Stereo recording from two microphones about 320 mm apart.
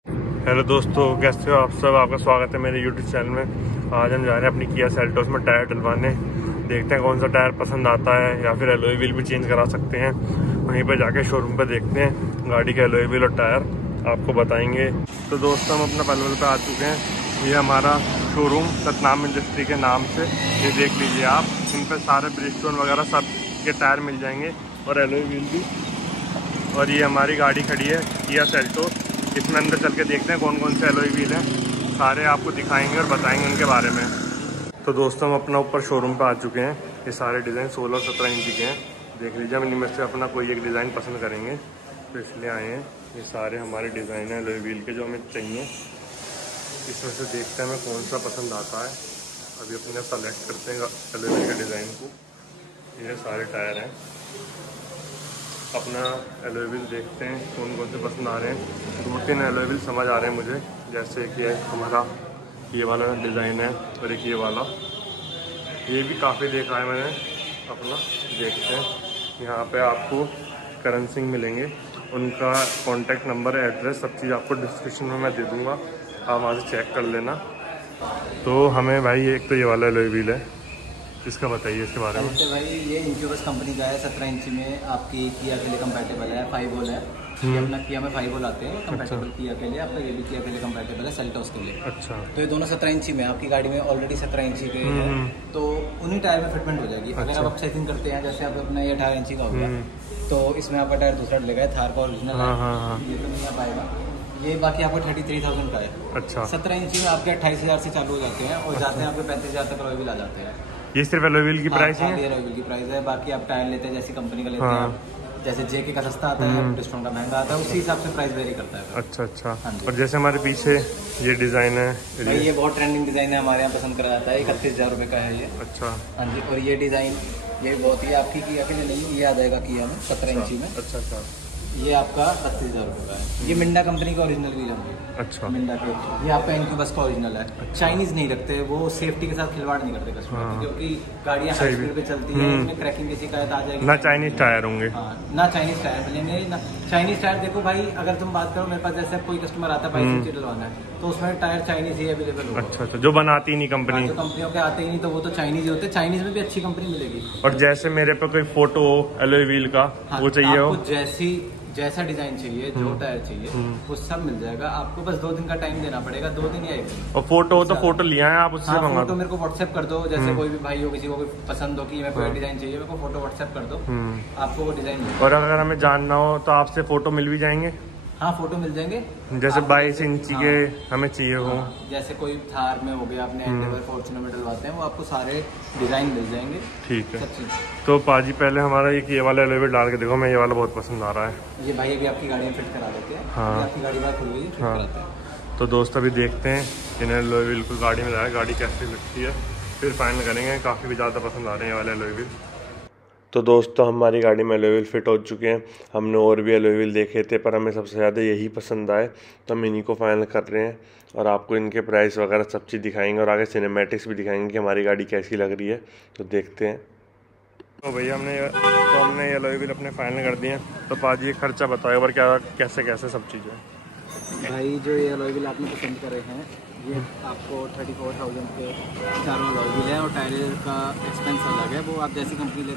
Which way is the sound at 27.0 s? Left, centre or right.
Centre.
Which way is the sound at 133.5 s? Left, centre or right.
Right.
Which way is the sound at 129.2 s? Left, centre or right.
Right.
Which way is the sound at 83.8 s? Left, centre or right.
Centre.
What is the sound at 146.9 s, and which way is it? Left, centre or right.
A man's voice, centre.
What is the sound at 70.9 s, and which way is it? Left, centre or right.
A man's voice, centre.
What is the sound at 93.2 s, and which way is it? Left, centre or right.
A man's voice, right.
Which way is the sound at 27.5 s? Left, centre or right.
Right.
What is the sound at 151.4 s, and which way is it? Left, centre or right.
A man's voice, centre.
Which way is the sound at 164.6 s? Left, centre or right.
Centre.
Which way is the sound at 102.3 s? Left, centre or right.
Centre.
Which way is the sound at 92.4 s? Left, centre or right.
Right.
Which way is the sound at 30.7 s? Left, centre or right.
Right.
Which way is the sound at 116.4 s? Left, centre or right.
Centre.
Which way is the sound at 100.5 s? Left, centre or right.
Right.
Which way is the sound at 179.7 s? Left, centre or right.
Centre.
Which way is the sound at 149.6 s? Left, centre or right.
Centre.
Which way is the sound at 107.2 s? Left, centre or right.
Centre.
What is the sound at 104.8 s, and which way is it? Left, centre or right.
A man's voice, centre.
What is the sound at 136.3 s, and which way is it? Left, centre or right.
Speech, centre.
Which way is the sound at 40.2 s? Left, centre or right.
Centre.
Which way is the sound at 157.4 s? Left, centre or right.
Centre.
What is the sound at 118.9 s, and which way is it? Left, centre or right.
Speech, centre.